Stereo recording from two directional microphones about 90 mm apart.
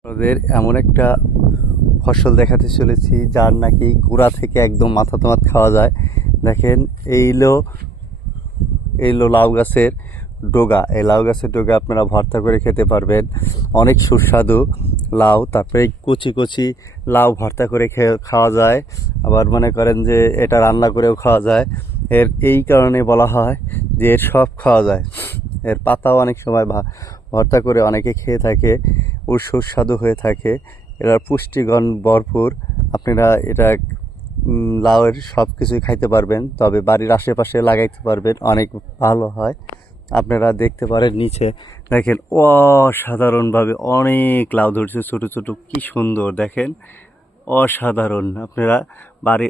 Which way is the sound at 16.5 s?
45° left (ahead or behind).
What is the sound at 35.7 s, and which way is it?
Speech, 20° left (ahead or behind).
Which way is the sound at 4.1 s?
25° left (ahead or behind).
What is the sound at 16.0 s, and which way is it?
Speech, 65° left (ahead or behind).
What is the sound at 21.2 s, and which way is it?
Speech, 25° left (ahead or behind).